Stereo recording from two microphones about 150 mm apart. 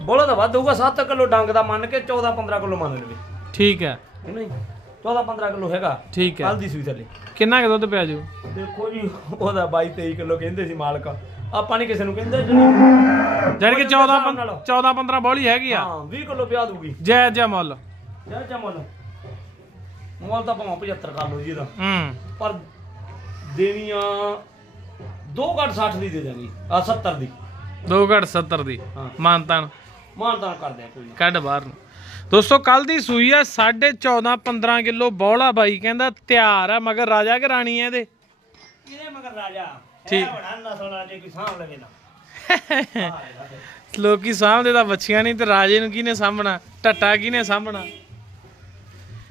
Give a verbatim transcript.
ਬੋਲਾ ਤਾਂ ਵੱਧ ਹੋਊਗਾ ਸੱਤ ਕਿਲੋ ਡੰਗ ਦਾ ਮੰਨ ਕੇ ਚੌਦਾਂ ਪੰਦਰਾਂ ਕਿਲੋ ਮੰਨ ਲਵੇ ਠੀਕ ਹੈ ਨਹੀਂ ਚੌਦਾਂ ਪੰਦਰਾਂ ਕਿਲੋ ਹੈਗਾ ਠੀਕ ਹੈ ਕੱਲ ਦੀ ਸੂਈ ਥੱਲੇ ਕਿੰਨਾ ਕੁ ਦੁੱਧ ਪਿਆ ਜੂ ਦੇਖੋ ਜੀ ਉਹਦਾ ਬਾਈ ਤੇਈ ਕਿਲੋ ਕਹਿੰਦੇ ਸੀ ਮਾਲਕ ਆਪਾਂ ਨਹੀਂ ਕਿਸੇ ਨੂੰ ਕਹਿੰਦੇ ਜਾਨੀ ਕਿ ਚੌਦਾਂ ਪੰਦਰਾਂ ਬੋਲੀ ਹੈਗੀ ਆ ਹਾਂ ਵੀਹ ਕਿਲੋ ਪਿਆ ਦੂਗੀ ਜੈ ਜੈ ਮੁੱਲ ਜੈ ਜੈ ਮੁੱਲ ਮੁੱਲ ਤਾਂ ਭਾਵੇਂ ਪਝੱਤਰ ਕਰ ਲਓ ਜੀ ਇਹਦਾ ਹੂੰ ਪਰ ਦੇਣੀਆਂ ਦੋ ਘੱਟ ਸੱਠ ਦੀ ਦੇ ਦਾਂਗੀ ਆ ਸੱਤਰ ਦੀ ਦੋ ਘੱਟ ਸੱਤਰ ਦੀ ਮਾਨਤਾਨ ਮਾਨਤਾਨ ਕਰਦੇ ਆ ਕੋਈ ਕੱਢ ਬਾਹਰ ਨੂੰ ਦੋਸਤੋ ਕੱਲ ਦੀ ਸੂਈ ਆ ਸਾਢੇ ਚੌਦਾਂ ਪੰਦਰਾਂ ਕਿਲੋ ਬੌਲਾ ਬਾਈ ਕਹਿੰਦਾ ਤਿਆਰ ਆ ਮਗਰ ਰਾਜਾ ਕਿ ਰਾਣੀ ਆ ਇਹਦੇ ਇਹਦੇ ਮਗਰ ਰਾਜਾ ਠੀਕ ਬੜਾ ਨਸਲ ਜੇ ਕੋਈ ਸਾਂਭ ਲਵੇ ਨਾ ਲੋਕੀ ਸਾਂਭਦੇ ਤਾਂ ਬੱਚੀਆਂ ਨਹੀਂ ਤੇ ਰਾਜੇ ਨੂੰ ਕਿਹਨੇ ਸਾਂਭਣਾ ਟੱਟਾ ਕਿਹਨੇ ਸਾਂਭਣਾ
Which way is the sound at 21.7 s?
5° right (ahead or behind).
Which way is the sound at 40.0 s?
10° left (ahead or behind).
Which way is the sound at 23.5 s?
Centre (ahead or behind).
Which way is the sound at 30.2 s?
Centre (ahead or behind).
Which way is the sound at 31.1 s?
5° right (ahead or behind).